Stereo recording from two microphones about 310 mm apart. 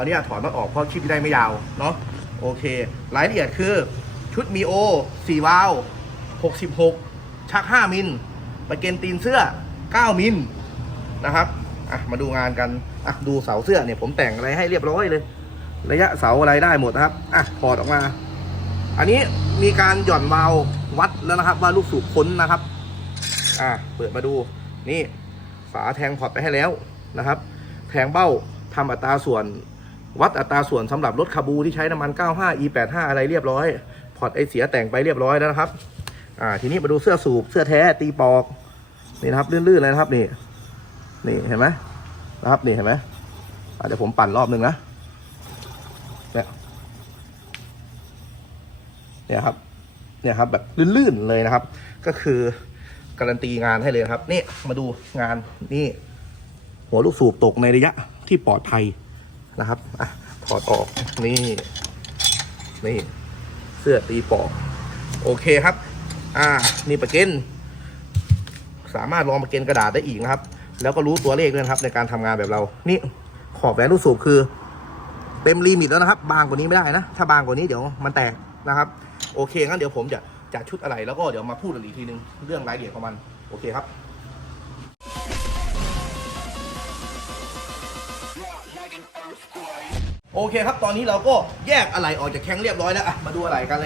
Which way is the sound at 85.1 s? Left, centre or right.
Centre.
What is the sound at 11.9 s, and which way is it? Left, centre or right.
Speech, centre.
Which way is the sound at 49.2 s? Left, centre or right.
Centre.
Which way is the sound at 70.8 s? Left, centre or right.
Centre.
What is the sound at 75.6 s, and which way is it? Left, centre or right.
Speech, centre.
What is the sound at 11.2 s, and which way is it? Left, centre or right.
Duck, centre.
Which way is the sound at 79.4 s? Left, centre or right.
Centre.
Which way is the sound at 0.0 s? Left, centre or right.
Centre.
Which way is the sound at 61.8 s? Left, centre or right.
Centre.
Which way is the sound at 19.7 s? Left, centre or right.
Centre.